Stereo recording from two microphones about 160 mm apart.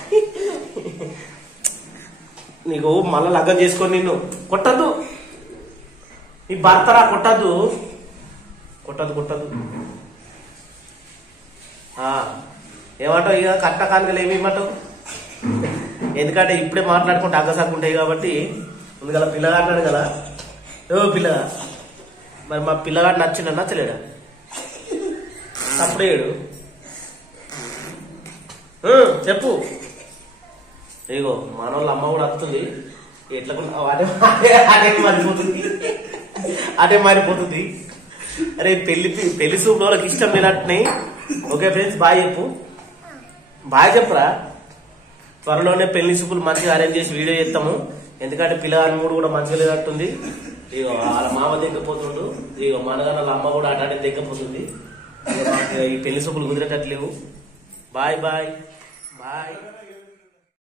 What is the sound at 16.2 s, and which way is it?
A man's voice, 10° right (ahead or behind).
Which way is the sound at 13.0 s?
15° right (ahead or behind).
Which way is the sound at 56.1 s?
20° right (ahead or behind).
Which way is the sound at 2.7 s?
Centre (ahead or behind).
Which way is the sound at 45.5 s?
15° right (ahead or behind).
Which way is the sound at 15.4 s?
60° left (ahead or behind).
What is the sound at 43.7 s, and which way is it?
A man's voice, 20° right (ahead or behind).